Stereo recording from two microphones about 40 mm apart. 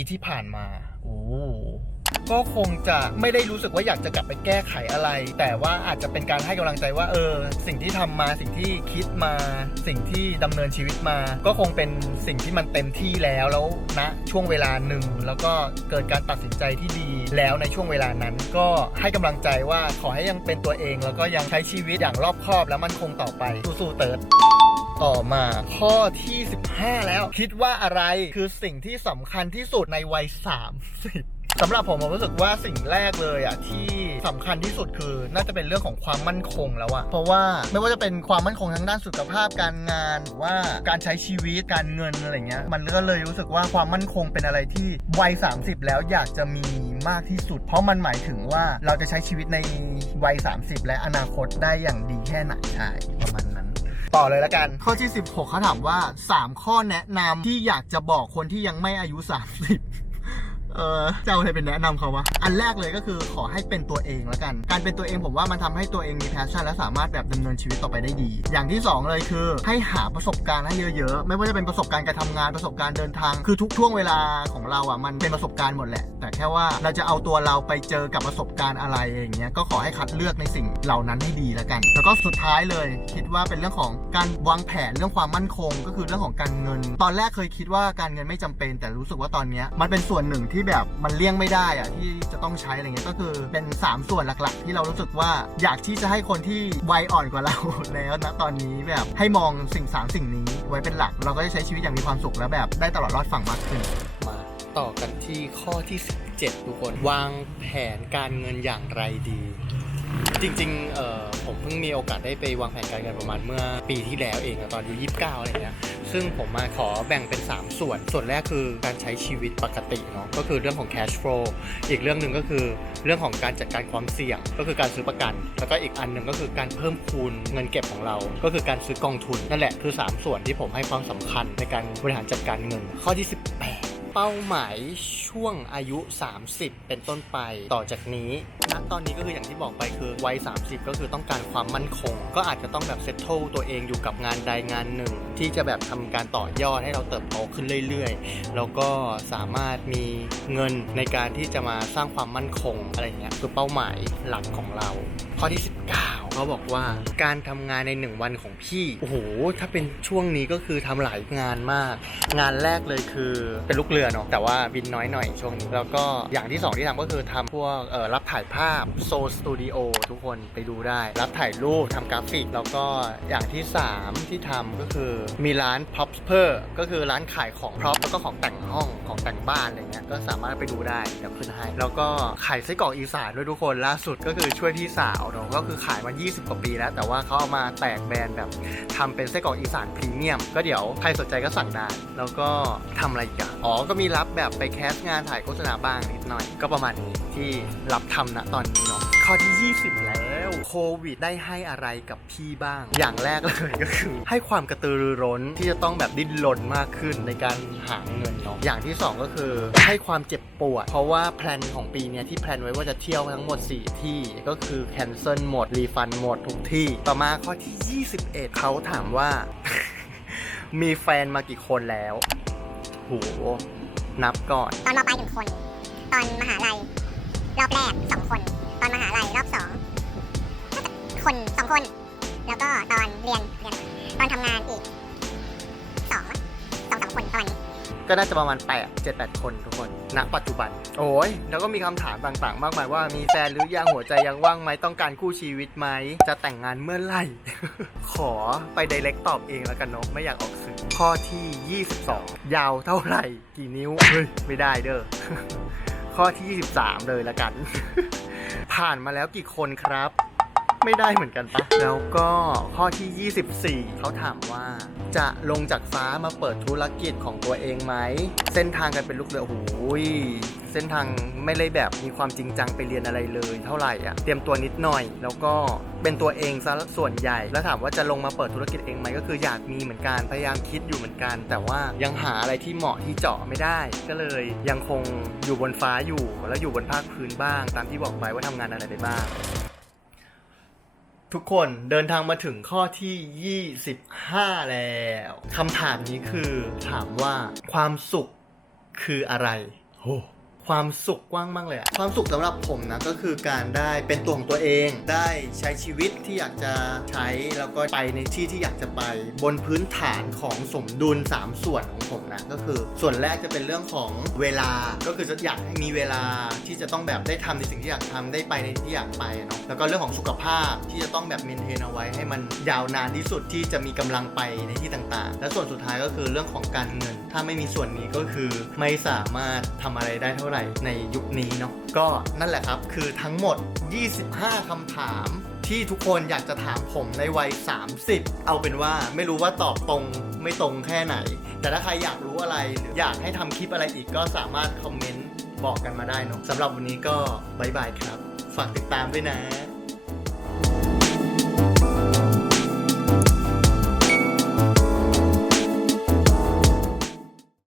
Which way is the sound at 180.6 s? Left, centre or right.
Centre.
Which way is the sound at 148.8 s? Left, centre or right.
Centre.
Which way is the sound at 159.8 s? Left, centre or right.
Centre.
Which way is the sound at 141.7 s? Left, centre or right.
Centre.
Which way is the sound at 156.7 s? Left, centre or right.
Centre.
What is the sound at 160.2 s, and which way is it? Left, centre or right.
Speech, centre.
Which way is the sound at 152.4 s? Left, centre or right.
Centre.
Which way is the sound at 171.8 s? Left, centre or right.
Centre.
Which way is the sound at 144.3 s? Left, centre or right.
Centre.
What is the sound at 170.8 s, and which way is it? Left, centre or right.
Speech, right.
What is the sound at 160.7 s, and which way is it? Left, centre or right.
Speech, centre.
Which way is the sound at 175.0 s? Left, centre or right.
Right.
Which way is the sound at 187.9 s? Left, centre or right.
Centre.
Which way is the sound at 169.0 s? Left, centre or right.
Right.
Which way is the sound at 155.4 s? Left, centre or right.
Centre.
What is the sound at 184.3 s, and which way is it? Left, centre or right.
Speech, centre.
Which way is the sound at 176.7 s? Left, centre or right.
Right.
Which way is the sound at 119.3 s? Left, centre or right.
Centre.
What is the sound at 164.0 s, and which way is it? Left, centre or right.
Speech, right.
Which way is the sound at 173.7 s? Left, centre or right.
Centre.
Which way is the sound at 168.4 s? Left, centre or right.
Right.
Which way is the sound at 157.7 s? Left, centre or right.
Centre.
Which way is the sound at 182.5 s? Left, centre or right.
Right.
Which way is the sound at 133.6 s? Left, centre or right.
Centre.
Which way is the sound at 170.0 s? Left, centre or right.
Centre.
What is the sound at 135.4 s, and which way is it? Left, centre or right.
Speech, centre.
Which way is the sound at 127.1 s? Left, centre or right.
Centre.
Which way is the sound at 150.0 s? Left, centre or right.
Left.